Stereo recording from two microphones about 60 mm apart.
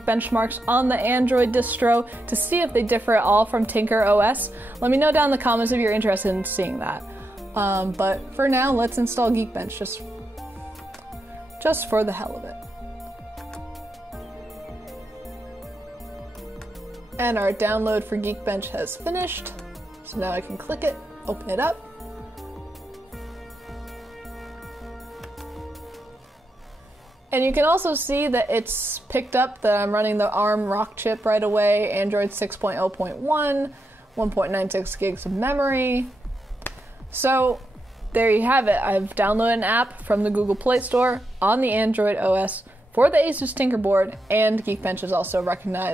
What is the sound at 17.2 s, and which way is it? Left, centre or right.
A woman's voice, right.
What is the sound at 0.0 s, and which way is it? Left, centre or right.
A woman's voice, right.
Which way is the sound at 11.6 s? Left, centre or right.
Right.